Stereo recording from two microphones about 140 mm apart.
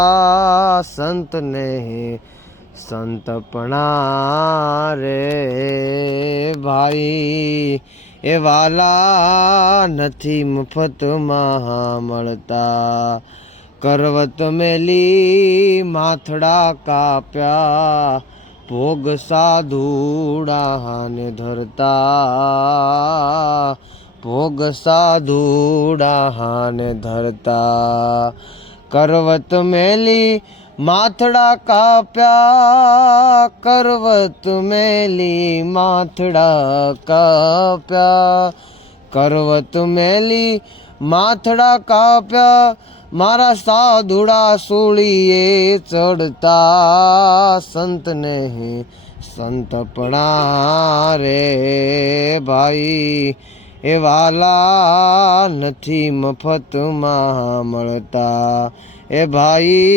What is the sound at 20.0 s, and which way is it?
Speech, 50° left (ahead or behind).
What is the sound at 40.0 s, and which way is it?
Speech, 40° left (ahead or behind).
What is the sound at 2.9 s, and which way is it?
Mantra, 20° left (ahead or behind).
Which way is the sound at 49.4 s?
50° left (ahead or behind).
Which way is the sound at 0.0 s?
25° left (ahead or behind).